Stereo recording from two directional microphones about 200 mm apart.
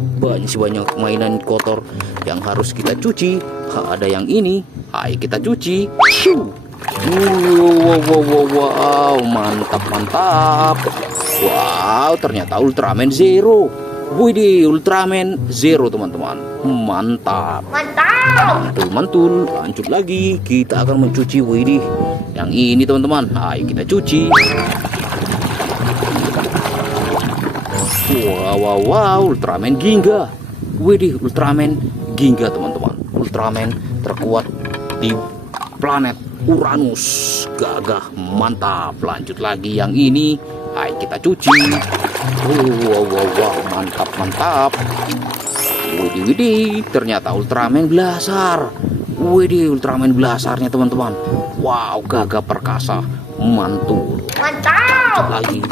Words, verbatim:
banyak banyak mainan kotor yang harus kita cuci. Ha, ada yang ini, ayo kita cuci. Wow, wow, wow, wow, mantap, mantap. Wow, ternyata Ultraman Zero. Widih, Ultraman Zero teman-teman. Mantap. Mantap. Mantul-mantul. Lanjut lagi, kita akan mencuci. Widih, yang ini teman-teman. Ayo kita cuci. Wow, wow, wow, Ultraman Ginga. Widih, Ultraman Ginga teman-teman. Ultraman terkuat di planet Uranus. Gagah, mantap. Lanjut lagi yang ini. Ayo kita cuci. Wow, wow, wow, mantap, mantap. Widih, widih, ternyata Ultraman Blazar. Widih, Ultraman Blazarnya teman-teman. Wow, gagah perkasa, mantul. Mantap. Lanjut lagi.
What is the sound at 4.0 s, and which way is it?
Speech, 35° right (ahead or behind).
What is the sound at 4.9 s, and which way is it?
Speech, centre (ahead or behind).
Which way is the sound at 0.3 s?
35° right (ahead or behind).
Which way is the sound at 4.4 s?
15° right (ahead or behind).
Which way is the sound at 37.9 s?
40° right (ahead or behind).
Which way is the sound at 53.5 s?
15° left (ahead or behind).